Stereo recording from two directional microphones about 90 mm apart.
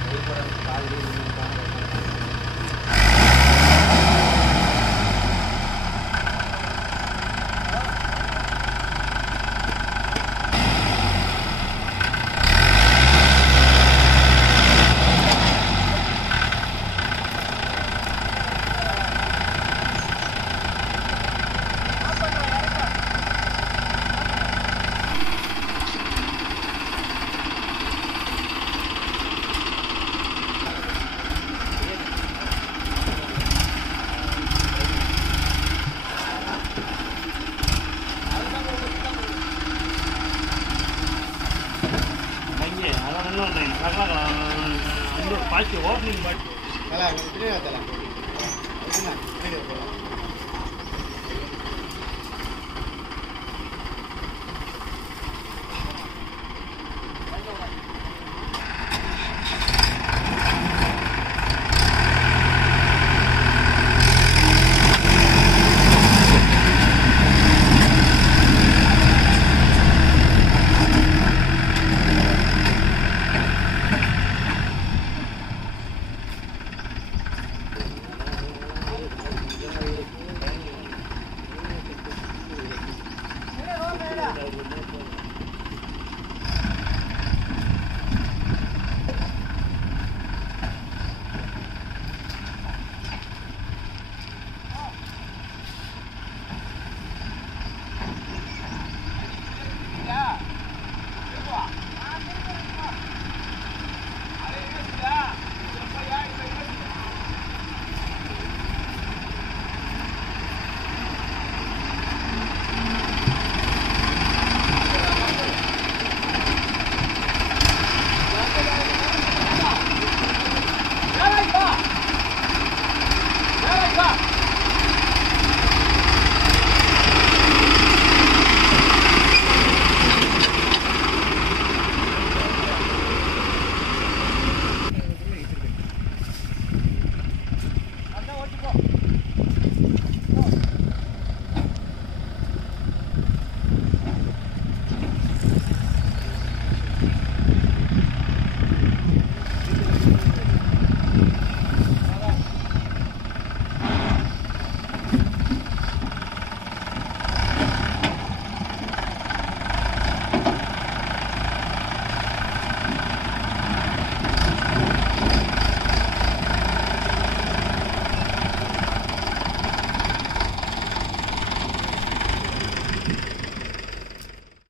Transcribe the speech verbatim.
Pasti warning buat. Kalah, ini ada lah. Mana? Ini ada.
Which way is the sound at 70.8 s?
5° left (ahead or behind).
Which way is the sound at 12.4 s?
15° left (ahead or behind).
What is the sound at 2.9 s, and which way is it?
Vehicle, 15° left (ahead or behind).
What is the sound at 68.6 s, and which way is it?
Vehicle, 5° left (ahead or behind).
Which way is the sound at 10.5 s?
20° left (ahead or behind).